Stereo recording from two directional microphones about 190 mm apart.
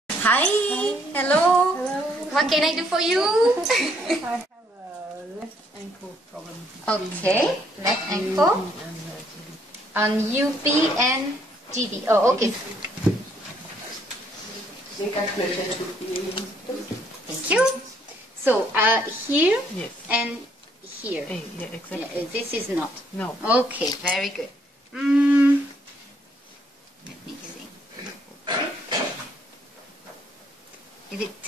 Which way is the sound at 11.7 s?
15° right (ahead or behind).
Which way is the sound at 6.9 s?
5° left (ahead or behind).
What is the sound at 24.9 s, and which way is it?
Humming, 5° right (ahead or behind).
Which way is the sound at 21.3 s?
10° left (ahead or behind).